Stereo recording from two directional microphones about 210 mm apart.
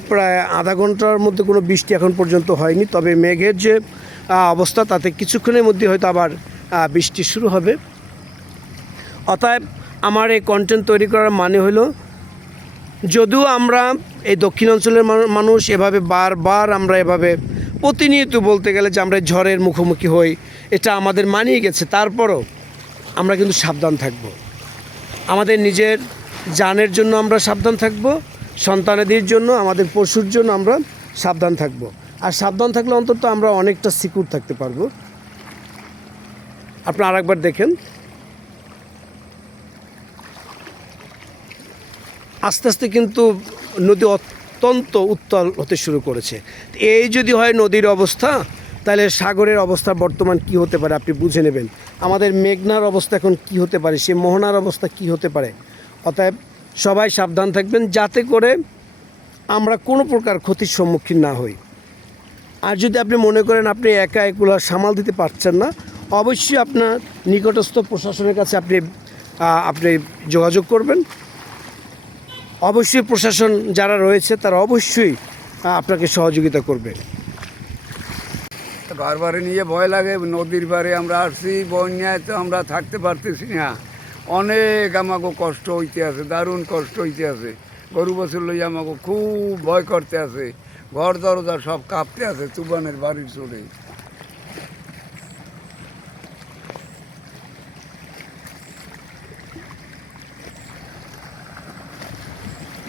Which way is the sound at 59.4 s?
20° left (ahead or behind).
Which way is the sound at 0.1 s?
10° right (ahead or behind).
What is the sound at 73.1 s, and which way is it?
Speech, centre (ahead or behind).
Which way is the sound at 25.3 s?
Centre (ahead or behind).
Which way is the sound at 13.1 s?
5° right (ahead or behind).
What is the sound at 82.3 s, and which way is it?
Speech, 10° right (ahead or behind).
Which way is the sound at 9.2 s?
10° right (ahead or behind).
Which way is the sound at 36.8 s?
Centre (ahead or behind).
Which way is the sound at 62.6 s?
25° left (ahead or behind).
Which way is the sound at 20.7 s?
Centre (ahead or behind).